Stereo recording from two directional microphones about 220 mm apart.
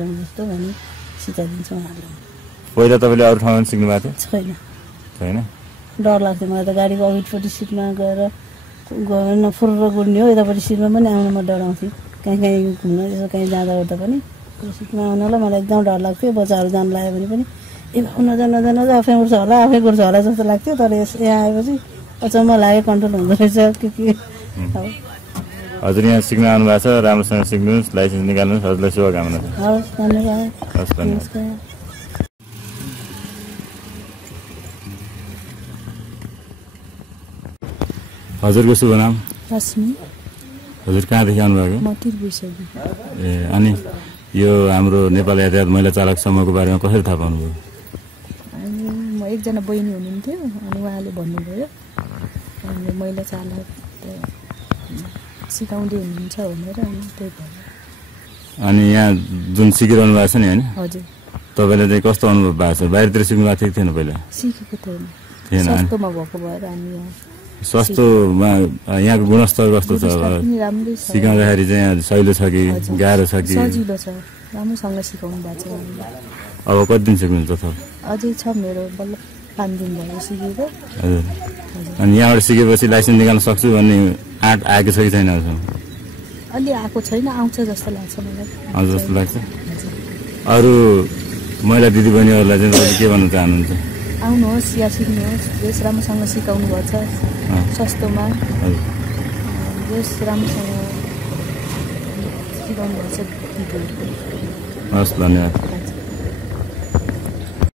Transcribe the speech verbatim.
जस्तो भने सिकाइदिन्छौँ उहाँहरूले। पहिला तपाईँले अरू ठाउँमा सिक्नु भएको थियो? छैन छैन डर लाग्थ्यो मलाई त। गाडीको अघिपट्टि सिटमा गएर गयो भने नफुर्र गुड्ने हो, यतापट्टि सिटमा पनि आउन म डराउँथेँ। कहीँ कहीँ घुम्न यसो कहीँ जाँदा ओर्दा पनि सिटमा आउनलाई मलाई एकदम डर लाग्थ्यो। बच्चाहरू जानु लाग्यो भने पनि ए नजा नजा नजा आफै उठ्छ होला आफै गुड्छ होला जस्तो लाग्थ्यो। तर यहाँ आएपछि अचम्म लाग्यो, कन्ट्रोल हुँदो रहेछ के के। हजुर यहाँ सिक्न आउनु भएको छ, राम्रोसँग सिक्नुहोस्, लाइसेन्स निकाल्नुहोस्। हजुरलाई शुभकामना छ। हवस् धन्यवाद। हस् नमस्कार। हजुरको शुभ नाम? रश्मि। हजुर कहाँदेखि आउनुभएको? म त्रिपुरेश्वरदेखि। ए अनि यो हाम्रो नेपाल यातायात महिला चालक समूहको बारेमा कसरी थाहा पाउनुभयो? म एकजना बहिनी हुनुहुन्थ्यो अनि उहाँले भन्नुभयो अनि महिला चालक सिकाउँदै हुनुहुन्छ भनेर अनि त्यही भयो। अनि यहाँ जुन सिकिरहनु भएको छ नि होइन? हजुर। तपाईँले चाहिँ कस्तो अनुभव भएको छ? बाहिरतिर सिक्नु भएको थियो थिएन पहिला? सिकेको थिएन। थिएन सस्तोमा भएको भएर हामी यहाँ सस्तोमा यहाँको गुणस्तर कस्तो छ? सिकाउँदाखेरि चाहिँ सहिलो छ कि गाह्रो छ कि? सजिलो छ, राम्रोसँग सिकाउनु भएको छ। अब कति दिन सिक्नुहुन्छ त? अझै छ मेरो, बल्ल पाँच दिन भयो सिकेको। हजुर। अनि यहाँबाट सिकेपछि लाइसेन्स निकाल्न सक्छु भन्ने आँट आएको छ कि छैन? अलि आएको छैन, आउँछ जस्तो लाग्छ मलाई। आउँछ जस्तो लाग्छ। अरू महिला दिदीबहिनीहरूलाई चाहिँ तपाईँले के भन्न चाहनुहुन्छ? आउनुहोस्, या सिक्नुहोस्, यस राम्रोसँग सिकाउनु भएको छ सस्तोमा। यस राम्रोसँग सिकाउनु भएको छ। हस् धन्यवाद।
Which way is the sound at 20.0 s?
40° right (ahead or behind).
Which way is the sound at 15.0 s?
30° right (ahead or behind).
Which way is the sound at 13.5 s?
30° right (ahead or behind).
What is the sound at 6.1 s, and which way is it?
Speech, 35° right (ahead or behind).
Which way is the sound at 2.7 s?
15° right (ahead or behind).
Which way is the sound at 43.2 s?
20° right (ahead or behind).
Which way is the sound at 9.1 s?
25° right (ahead or behind).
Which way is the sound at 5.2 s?
15° right (ahead or behind).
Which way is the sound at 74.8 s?
15° right (ahead or behind).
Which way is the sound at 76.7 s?
25° right (ahead or behind).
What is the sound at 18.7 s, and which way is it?
Speech, 35° right (ahead or behind).